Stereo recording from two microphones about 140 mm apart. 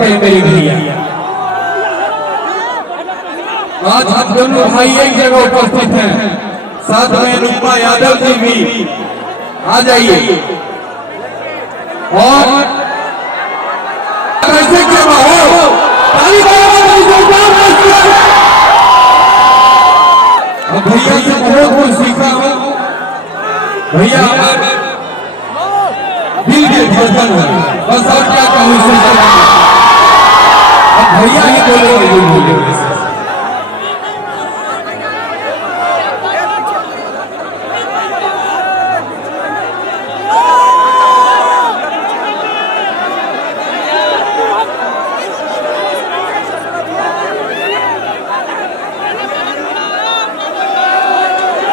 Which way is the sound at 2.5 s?
45° right (ahead or behind).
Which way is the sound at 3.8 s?
15° right (ahead or behind).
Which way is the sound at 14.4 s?
15° right (ahead or behind).